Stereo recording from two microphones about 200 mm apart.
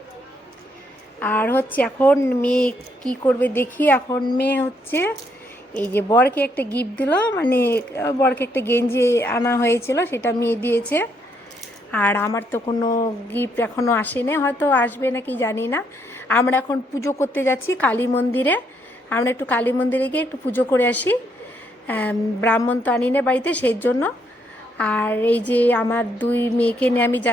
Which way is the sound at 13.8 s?
15° left (ahead or behind).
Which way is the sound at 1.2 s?
10° left (ahead or behind).